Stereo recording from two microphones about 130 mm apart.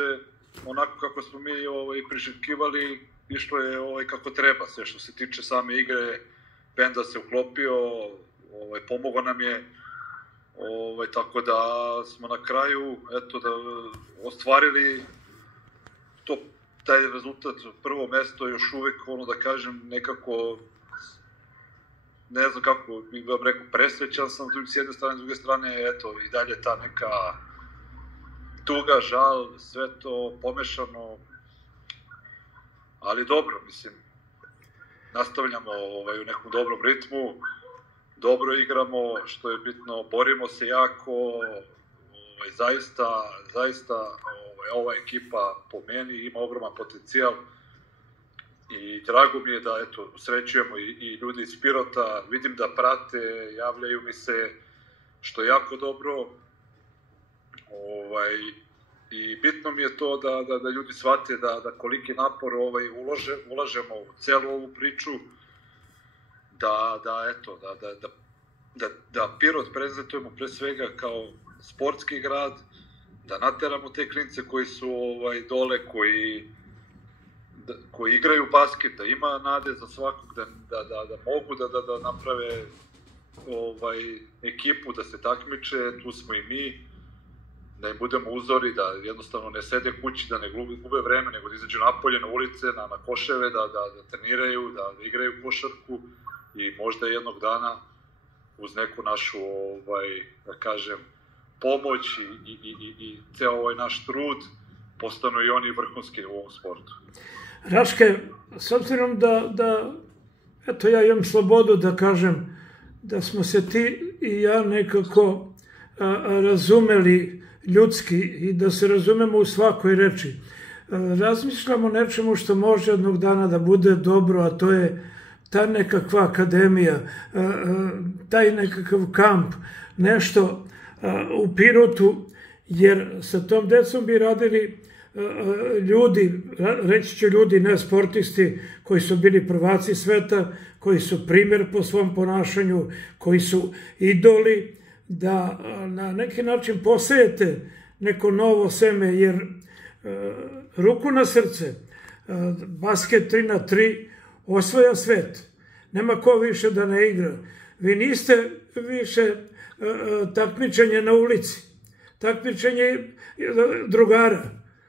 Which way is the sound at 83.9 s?
45° right (ahead or behind).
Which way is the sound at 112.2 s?
10° left (ahead or behind).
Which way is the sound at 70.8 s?
Centre (ahead or behind).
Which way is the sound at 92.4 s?
5° left (ahead or behind).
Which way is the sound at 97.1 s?
5° left (ahead or behind).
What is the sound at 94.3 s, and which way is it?
A man's voice, 5° left (ahead or behind).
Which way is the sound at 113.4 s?
15° left (ahead or behind).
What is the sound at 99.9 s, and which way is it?
Speech, 45° right (ahead or behind).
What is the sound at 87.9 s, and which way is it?
Speech, 10° left (ahead or behind).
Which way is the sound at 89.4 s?
40° right (ahead or behind).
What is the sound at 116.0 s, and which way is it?
Speech, 20° left (ahead or behind).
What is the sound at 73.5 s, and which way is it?
Speech, 50° right (ahead or behind).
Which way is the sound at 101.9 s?
5° left (ahead or behind).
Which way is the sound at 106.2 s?
5° left (ahead or behind).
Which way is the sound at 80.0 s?
40° right (ahead or behind).